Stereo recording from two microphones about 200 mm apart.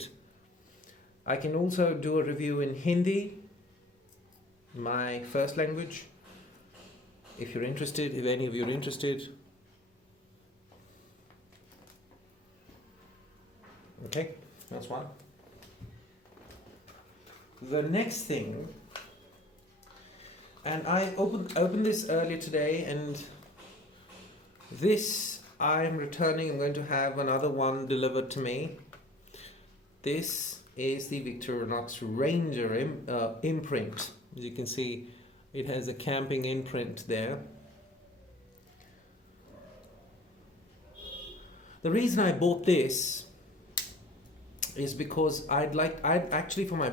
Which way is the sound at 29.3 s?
30° left (ahead or behind).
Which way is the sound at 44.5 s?
40° left (ahead or behind).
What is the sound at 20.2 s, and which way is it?
Speech, 30° left (ahead or behind).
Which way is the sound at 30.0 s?
35° left (ahead or behind).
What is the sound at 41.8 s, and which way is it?
Speech, 40° left (ahead or behind).